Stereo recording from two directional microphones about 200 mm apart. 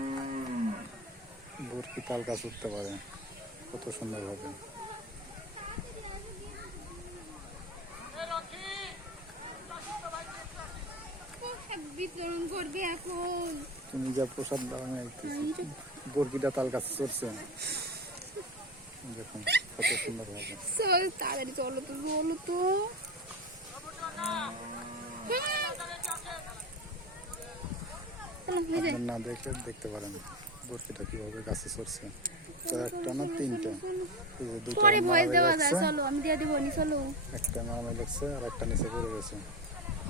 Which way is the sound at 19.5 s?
55° right (ahead or behind).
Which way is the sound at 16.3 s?
10° right (ahead or behind).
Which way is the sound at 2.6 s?
15° right (ahead or behind).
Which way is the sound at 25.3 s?
45° right (ahead or behind).